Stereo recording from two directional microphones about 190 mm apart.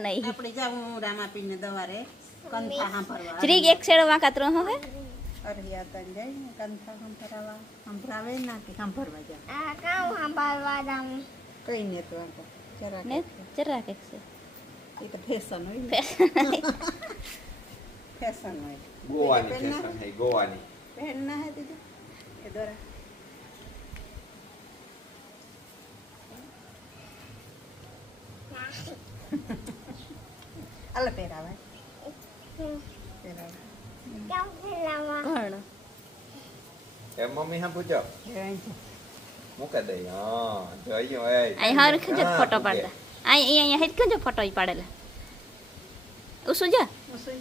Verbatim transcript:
नहीं આપણે જાવું રામાપીને દવારે કંથા સાંભળવા શ્રી એક છેડો વાકા ત્રણ હે અરે યાર તન જાય કંથા સાંભળવા સાંભળાવે ના કે સાંભળવા જા આ કાઉ સાંભળવા જામ કઈ ને તો આંકો જરા ને જરા કે છે એ તો ફેશન હોય ફેશન હોય ગોવાની ફેશન હે ગોવાની પહેનના હે દીદી એ દોરા અલે પહેરાવા પહેરાવા કેમ પહેરાવા કોણ એ મમ્મી હા પૂછો મુકા દે હા જોયો એ આ હાર ખજત ફોટો પાડતા આ અહીંયા હેડ ખજત ફોટો પાડેલા ઉસુ જા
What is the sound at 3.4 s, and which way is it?
Speech, centre (ahead or behind).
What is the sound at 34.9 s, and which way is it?
A woman's voice, 5° left (ahead or behind).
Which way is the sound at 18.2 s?
15° left (ahead or behind).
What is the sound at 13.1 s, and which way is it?
Speech, centre (ahead or behind).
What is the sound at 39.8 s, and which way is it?
Speech, 20° right (ahead or behind).